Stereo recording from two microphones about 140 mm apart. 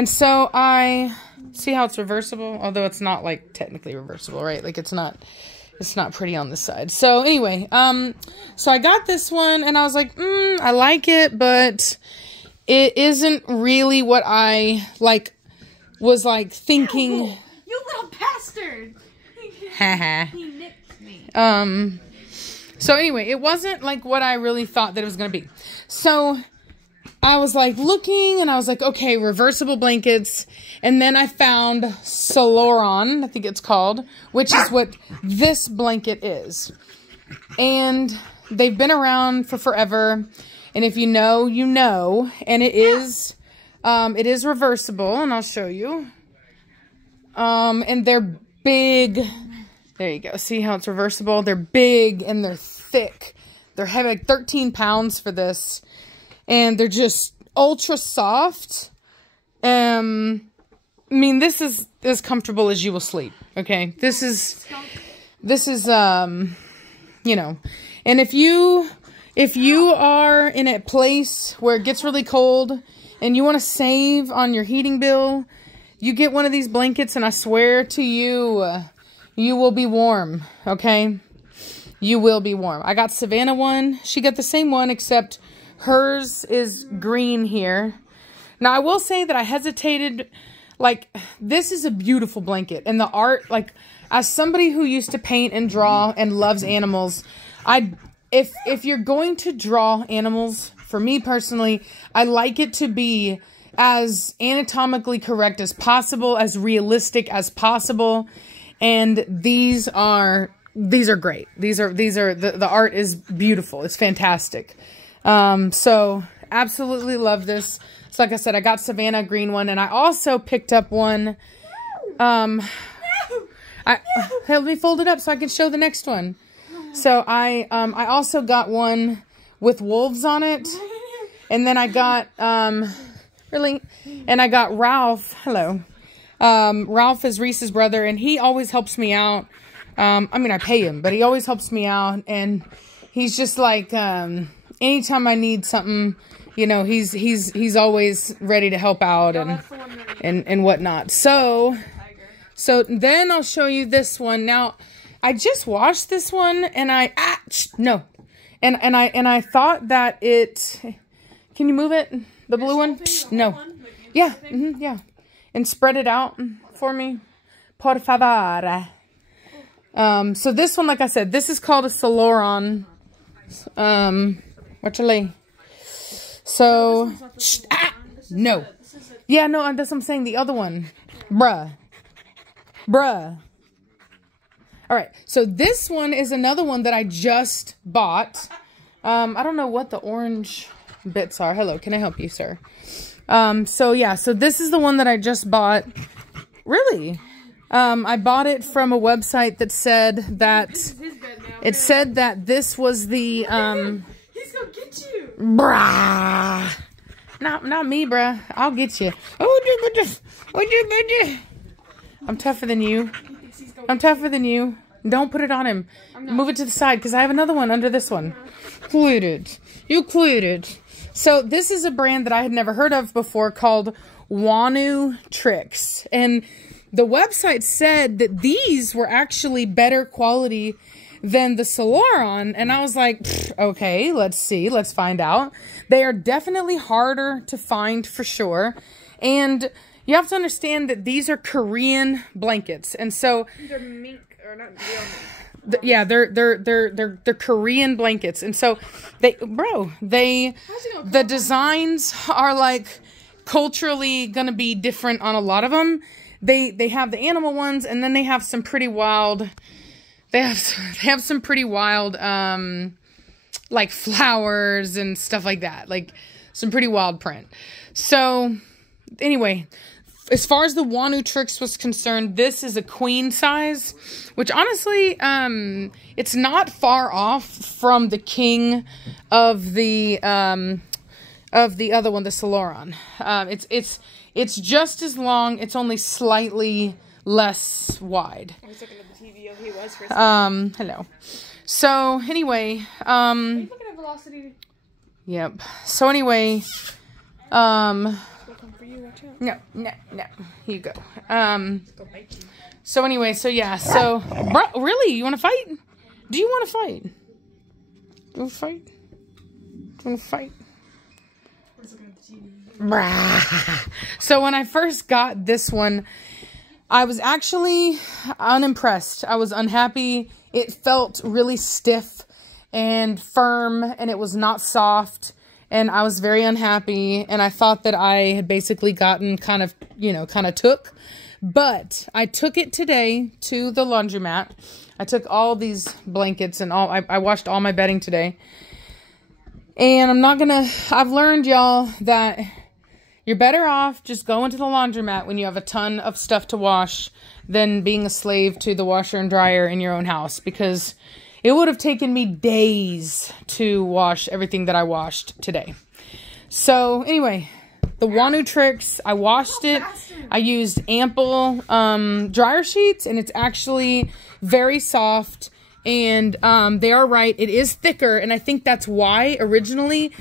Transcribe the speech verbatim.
And so I see how it's reversible, although it's not like technically reversible, right? Like it's not, it's not pretty on this side. So anyway, um, so I got this one and I was like, mm, I like it, but it isn't really what I like, was like thinking. Ow, you little bastard. Haha. He nicked me. Um, so anyway, it wasn't like what I really thought that it was going to be. So I was like looking and I was like, okay, reversible blankets. And then I found Soloron, I think it's called, which is what this blanket is. And they've been around for forever. And if you know, you know. And it is, um, it is reversible. And I'll show you. Um, and they're big. There you go. See how it's reversible? They're big and they're thick. They're heavy, like thirteen pounds for this. And they're just ultra soft. Um, I mean, this is as comfortable as you will sleep. Okay. This is, this is, um, you know, and if you, if you are in a place where it gets really cold and you want to save on your heating bill, you get one of these blankets and I swear to you, uh, you will be warm. Okay. You will be warm. I got Savannah one. She got the same one, except hers is green here. Now, I will say that I hesitated. Like, this is a beautiful blanket. And the art, like, as somebody who used to paint and draw and loves animals, I, if, if you're going to draw animals, for me personally, I like it to be as anatomically correct as possible, as realistic as possible. And these are, these are great. These are, these are, the, the art is beautiful. It's fantastic. Um, so absolutely love this. So like I said, I got Savannah green one and I also picked up one. Um, I, hey, let me fold it up so I can show the next one. So I, um, I also got one with wolves on it. And then I got, um, really, and I got Ralph. Hello. Um, Ralph is Reese's brother and he always helps me out. Um, I mean, I pay him, but he always helps me out and he's just like, um, anytime I need something, you know, he's, he's, he's always ready to help out and, and, and whatnot. So, so then I'll show you this one. Now, I just washed this one and I, ah, no. And, and I, and I thought that it, can you move it? The blue one? Psh, no. Yeah. Mm-hmm, yeah. And spread it out for me. Por favor. Um, so this one, like I said, this is called a Soloron. Um, Actually, so, ah, no, yeah, no, that's what I'm saying, the other one, bruh, bruh, all right, so this one is another one that I just bought, um, I don't know what the orange bits are, hello, can I help you, sir, um, so yeah, so this is the one that I just bought, Really? Um, I bought it from a website that said that it said that this was the um. He's gonna get you. Brah. Not not me, bruh. I'll get you. Oh, I'm tougher than you. I'm tougher than you. Don't put it on him. Move it to the side because I have another one under this one. Quit it. You quit it. So this is a brand that I had never heard of before called Wanu Tricks. And the website said that these were actually better quality than the Solaron. And I was like, okay, let's see. Let's find out. They are definitely harder to find for sure. And you have to understand that these are Korean blankets. And so they're mink or not the, yeah, they're they're they're they're they're Korean blankets. And so they bro, they the designs are like culturally gonna be different on a lot of them. They they have the animal ones, and then they have some pretty wild they have they have some pretty wild um like flowers and stuff like that. Like some pretty wild print. So anyway, as far as the Wanu Tricks was concerned, this is a queen size, which honestly, um, it's not far off from the king of the um, of the other one, the Solaron. Uh, it's it's it's just as long. It's only slightly less wide. I was looking at the T V. Oh, he was for a second. Um, hello. So anyway, um, are you looking at velocity? Yep. So anyway, um. No, no, no. Here you go. Um, so anyway, so yeah, so, bro, really, you want to fight? Do you want to fight? Do you want to fight? Do you want to fight? So when I first got this one, I was actually unimpressed. I was unhappy. It felt really stiff and firm, and it was not soft. And I was very unhappy, and I thought that I had basically gotten kind of, you know, kind of took. But I took it today to the laundromat. I took all these blankets and all, I, I washed all my bedding today. And I'm not gonna, I've learned, y'all, that you're better off just going to the laundromat when you have a ton of stuff to wash than being a slave to the washer and dryer in your own house. Because it would have taken me days to wash everything that I washed today. So anyway, the Wanu Tricks, I washed it. I used ample um, dryer sheets, and it's actually very soft. And um, they are right. It is thicker, and I think that's why originally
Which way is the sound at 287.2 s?
10° left (ahead or behind).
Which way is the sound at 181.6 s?
15° left (ahead or behind).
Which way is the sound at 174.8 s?
40° left (ahead or behind).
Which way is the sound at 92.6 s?
20° left (ahead or behind).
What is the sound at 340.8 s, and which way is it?
A woman's voice, 20° left (ahead or behind).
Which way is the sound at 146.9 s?
90° left.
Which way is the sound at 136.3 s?
35° left (ahead or behind).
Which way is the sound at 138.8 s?
50° left (ahead or behind).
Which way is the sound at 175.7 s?
35° left (ahead or behind).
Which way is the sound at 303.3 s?
5° right (ahead or behind).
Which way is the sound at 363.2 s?
40° left (ahead or behind).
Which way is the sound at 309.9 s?
25° left (ahead or behind).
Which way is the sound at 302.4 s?
5° right (ahead or behind).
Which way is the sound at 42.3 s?
35° left (ahead or behind).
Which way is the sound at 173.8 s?
50° left (ahead or behind).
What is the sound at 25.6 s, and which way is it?
A woman's voice, 25° left (ahead or behind).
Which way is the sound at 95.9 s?
25° left (ahead or behind).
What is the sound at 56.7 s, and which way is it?
A woman's voice, 40° left (ahead or behind).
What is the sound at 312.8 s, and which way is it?
Speech, 20° left (ahead or behind).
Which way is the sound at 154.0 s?
50° left (ahead or behind).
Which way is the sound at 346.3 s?
Centre (ahead or behind).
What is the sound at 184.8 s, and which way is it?
Speech, 15° left (ahead or behind).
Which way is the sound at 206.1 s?
45° left (ahead or behind).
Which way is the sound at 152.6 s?
45° left (ahead or behind).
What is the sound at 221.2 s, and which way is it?
A woman's voice, 35° left (ahead or behind).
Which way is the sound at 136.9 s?
50° left (ahead or behind).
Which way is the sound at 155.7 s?
90° left.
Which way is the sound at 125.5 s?
35° left (ahead or behind).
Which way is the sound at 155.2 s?
30° left (ahead or behind).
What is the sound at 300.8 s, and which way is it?
A woman's voice, 15° right (ahead or behind).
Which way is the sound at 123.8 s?
15° left (ahead or behind).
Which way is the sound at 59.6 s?
10° left (ahead or behind).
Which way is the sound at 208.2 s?
10° left (ahead or behind).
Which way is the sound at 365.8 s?
45° left (ahead or behind).